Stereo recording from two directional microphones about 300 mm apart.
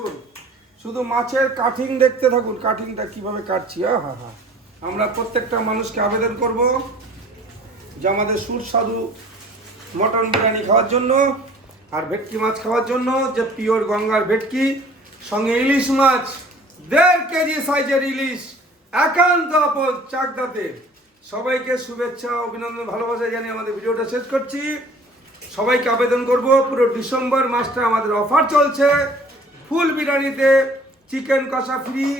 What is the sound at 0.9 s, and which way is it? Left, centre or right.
Speech, centre.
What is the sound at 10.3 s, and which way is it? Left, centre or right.
Speech, right.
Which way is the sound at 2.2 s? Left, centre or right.
Right.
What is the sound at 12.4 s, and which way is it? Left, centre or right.
A man's voice, centre.